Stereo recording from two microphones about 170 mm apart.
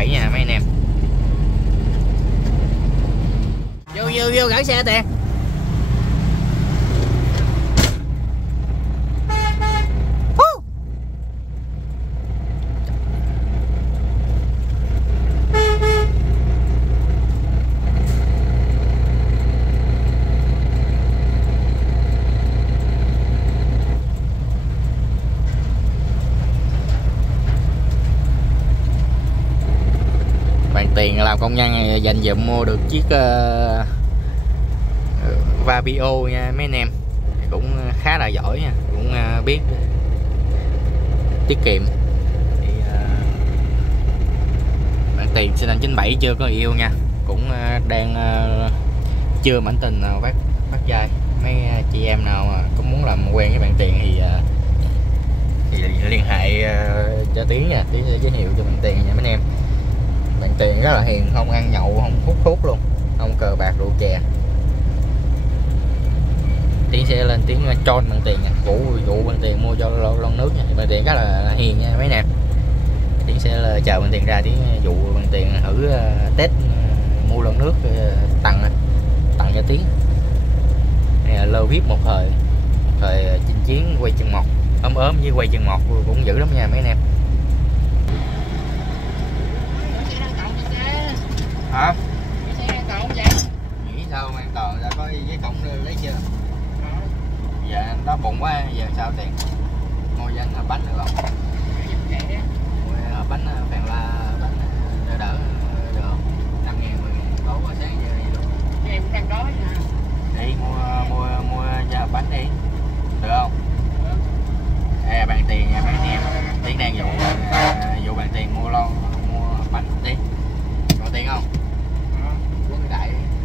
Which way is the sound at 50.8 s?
45° right (ahead or behind).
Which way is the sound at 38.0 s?
10° right (ahead or behind).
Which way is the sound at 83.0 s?
25° right (ahead or behind).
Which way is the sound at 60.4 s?
30° right (ahead or behind).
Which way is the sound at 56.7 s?
15° right (ahead or behind).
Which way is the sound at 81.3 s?
20° right (ahead or behind).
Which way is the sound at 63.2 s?
25° right (ahead or behind).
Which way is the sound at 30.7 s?
30° right (ahead or behind).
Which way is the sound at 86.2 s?
20° right (ahead or behind).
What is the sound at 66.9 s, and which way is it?
Vehicle, 25° right (ahead or behind).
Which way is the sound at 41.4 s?
25° right (ahead or behind).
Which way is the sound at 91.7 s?
10° left (ahead or behind).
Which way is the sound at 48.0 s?
40° right (ahead or behind).